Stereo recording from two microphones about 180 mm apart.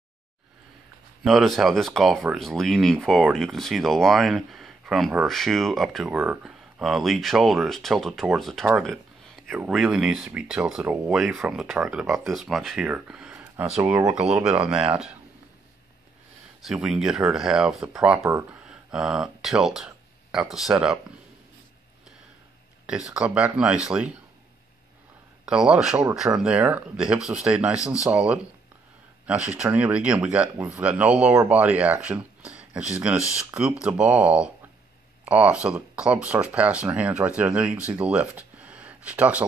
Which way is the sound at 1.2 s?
Centre (ahead or behind).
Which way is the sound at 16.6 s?
Centre (ahead or behind).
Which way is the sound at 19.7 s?
5° right (ahead or behind).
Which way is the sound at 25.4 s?
5° right (ahead or behind).